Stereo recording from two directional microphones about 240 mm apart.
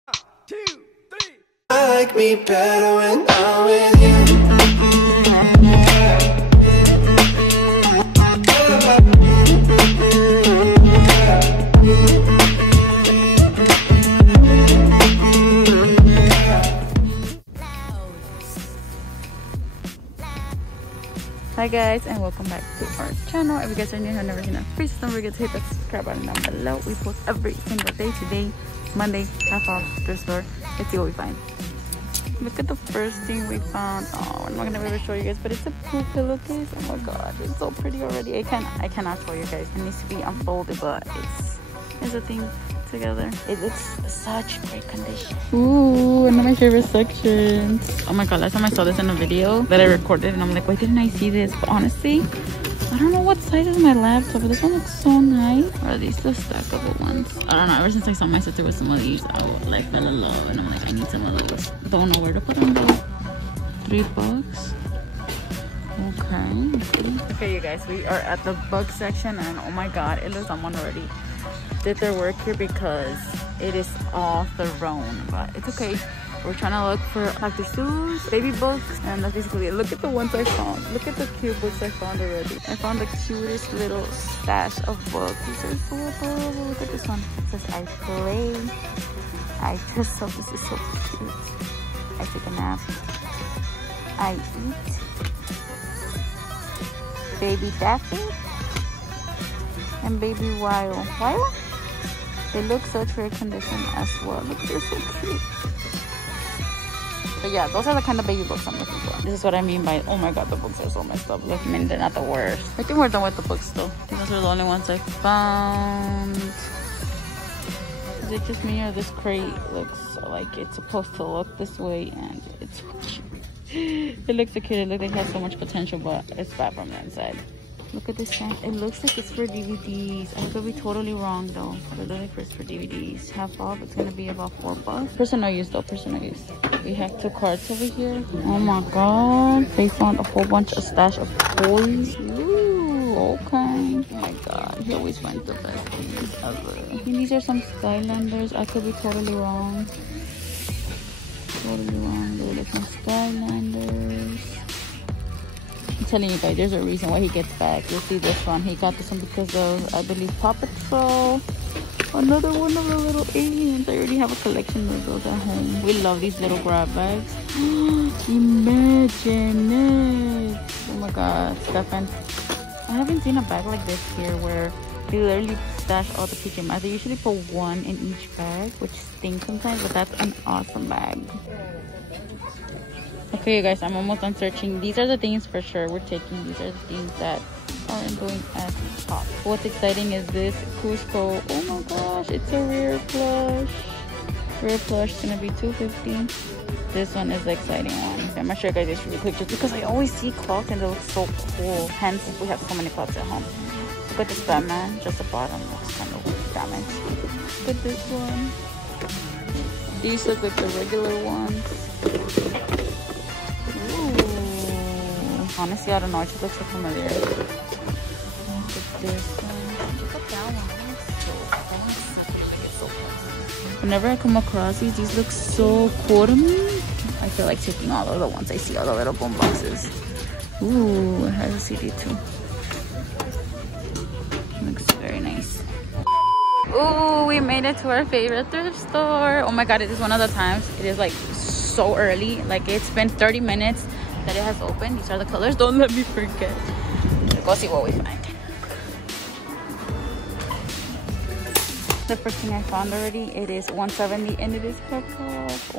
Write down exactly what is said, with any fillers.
two, three. I like me better when I'm with you. Hi guys, and welcome back to our channel. If you guys are new and never seen our face, don't forget to hit that subscribe button down below. We post every single day. Today, Monday, half off thrift store. Let's see what we find. Look at the first thing we found. Oh, I'm not gonna be able to show you guys, but it's a blue pillowcase. Oh my god, it's so pretty already. I can't, I cannot show you guys. It needs to be unfolded, but it's there's a thing together. It looks such great condition. Ooh, one of my favorite sections. Oh my god, last time I saw this in a video that I recorded, and I'm like, why didn't I see this? But honestly, I don't know what size is my laptop, but this one looks so nice. Or are these the stackable ones? I don't know. Ever since I saw my sister with some of these, I like fell in love, and I'm like, I need some of those. Don't know where to put them though. Three bucks. Okay. Okay, you guys, we are at the book section, and oh my god, it looks someone already did their work here because it is all thrown, but it's okay. We're trying to look for Doctor Seuss, baby books, and that's basically it. Look at the ones I found. Look at the cute books I found already. I found the cutest little stash of books. These are so adorable. Look at this one. It says I play. I just thought this is so cute. I take a nap. I eat. Baby Daffy and Baby Wild. Wild? They look such great condition as well. Look, they're so cute. But yeah, those are the kind of baby books I'm looking for. This is what I mean by, oh my god, the books are so messed up. Look, I mean, they're not the worst. I think we're done with the books though. I think those are the only ones I found. Is it just me or this crate looks like it's supposed to look this way, and it's so cute. It looks so cute. It looks like it has so much potential, but it's bad from the inside. Look at this stand. It looks like it's for D V Ds. I could be totally wrong though. But it looks like it's for D V Ds. Half off. It's gonna be about four bucks. Personal use though. Personal use. We have two carts over here. Oh my god. They found a whole bunch of stash of toys. Ooh, okay. Oh my god. He always finds the best things ever. I think these are some Skylanders. I could be totally wrong. Totally wrong. They're like some Skylanders. I'm telling you guys, there's a reason why he gets back. You'll see this one. He got this one because of, I believe, Paw Patrol. Another one of the little aliens. I already have a collection of those at home. We love these little grab bags. Imagine it. Oh my god, Stefan. I haven't seen a bag like this here where they literally stash all the P J Masks. They usually put one in each bag, which stinks sometimes, but that's an awesome bag. Okay, you guys, I'm almost done searching. These are the things for sure we're taking. These are the things that aren't going as top. What's exciting is this Cusco. Oh my gosh, it's a rare plush. Rare plush is gonna be two fifty. This one is the exciting one. I'm gonna show you guys this really quick just because I always see clocks and they look so cool. Hence, we have so many clocks at home. Look at this Batman. Just the bottom looks kind of damaged. Look at this one. These look like the regular ones. Honestly, I don't know. It just looks so familiar. Look at this one. Look at that one. Whenever I come across these, these look so cool to me. I feel like taking all of the ones I see, all the little boom boxes. Ooh, it has a C D too. Looks very nice. Ooh, we made it to our favorite thrift store. Oh my god, it is one of the times. It is like so early. Like it's been thirty minutes that it has opened. These are the colors. Don't let me forget. Let's go see what we find. The first thing I found already, it is one seventy and it is purple. Oh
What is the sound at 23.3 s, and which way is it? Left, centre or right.
Speech, centre.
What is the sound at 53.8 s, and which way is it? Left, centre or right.
Speech, centre.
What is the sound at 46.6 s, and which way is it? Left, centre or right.
Speech, left.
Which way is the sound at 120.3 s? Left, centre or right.
Right.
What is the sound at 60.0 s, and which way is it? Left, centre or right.
Speech, right.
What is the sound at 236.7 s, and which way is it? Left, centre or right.
A woman's voice, centre.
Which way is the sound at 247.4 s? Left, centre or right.
Centre.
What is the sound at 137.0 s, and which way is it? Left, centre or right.
Speech, right.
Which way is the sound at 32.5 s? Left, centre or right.
Centre.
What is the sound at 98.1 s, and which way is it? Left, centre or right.
Music, centre.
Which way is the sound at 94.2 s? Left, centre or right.
Centre.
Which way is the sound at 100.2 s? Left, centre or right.
Centre.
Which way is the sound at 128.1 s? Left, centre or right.
Centre.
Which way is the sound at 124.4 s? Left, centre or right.
Right.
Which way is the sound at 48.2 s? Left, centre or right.
Centre.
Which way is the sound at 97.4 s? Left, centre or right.
Centre.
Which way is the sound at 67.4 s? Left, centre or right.
Centre.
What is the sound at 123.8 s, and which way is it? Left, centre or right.
Speech, centre.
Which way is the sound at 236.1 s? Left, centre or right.
Centre.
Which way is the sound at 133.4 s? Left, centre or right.
Centre.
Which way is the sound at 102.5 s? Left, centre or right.
Centre.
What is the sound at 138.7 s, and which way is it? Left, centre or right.
Speech, right.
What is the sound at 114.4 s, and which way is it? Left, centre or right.
Music, left.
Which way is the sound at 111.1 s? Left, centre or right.
Centre.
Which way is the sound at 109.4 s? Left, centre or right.
Centre.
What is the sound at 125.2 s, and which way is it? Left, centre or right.
Speech, centre.